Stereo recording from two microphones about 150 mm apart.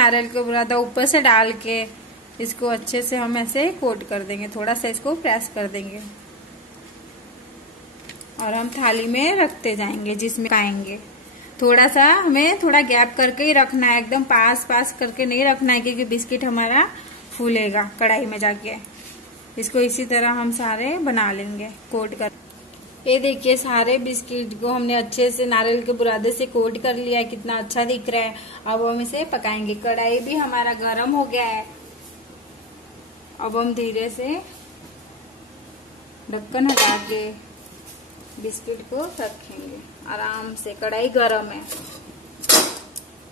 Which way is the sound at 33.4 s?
45° left (ahead or behind).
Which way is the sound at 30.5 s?
65° left (ahead or behind).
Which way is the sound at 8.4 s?
50° left (ahead or behind).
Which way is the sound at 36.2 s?
40° left (ahead or behind).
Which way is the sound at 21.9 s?
50° left (ahead or behind).